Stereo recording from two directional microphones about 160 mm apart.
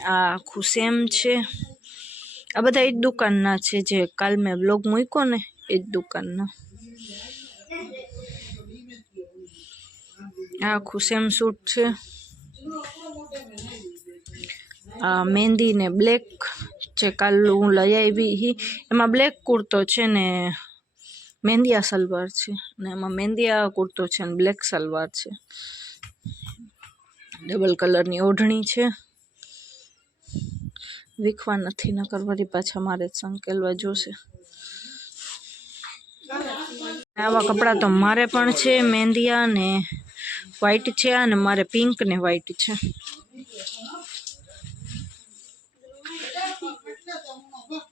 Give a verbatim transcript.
આ આખું સેમ છે. આ બધા એ જ દુકાનના છે જે કાલ મેં બ્લોગ મૂક્યો ને એ જ દુકાનના. આ આખું સેમ સૂટ છે. આ મહેંદી ને બ્લેક જે કાલ હું લઈ આવી, એમાં બ્લેક કુર્તો છે ને મહેંદિયા સલવાર છે, ને એમાં મહેંદિયા કુર્તો છે ને બ્લેક સલવાર છે. ડબલ કલરની ઓઢણી છે. વીખવા નથી, નકર વળી પાછા મારે સંકેલવા જોશે. આવા કપડાં તો મારે પણ છે, મહેંદિયા ને વ્હાઈટ છે, અને મારે પિંક ને વ્હાઈટ છે.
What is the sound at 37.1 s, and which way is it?
Speech, 10° right (ahead or behind).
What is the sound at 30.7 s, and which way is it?
Speech, 35° right (ahead or behind).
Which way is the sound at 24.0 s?
20° right (ahead or behind).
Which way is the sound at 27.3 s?
15° right (ahead or behind).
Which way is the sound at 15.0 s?
30° right (ahead or behind).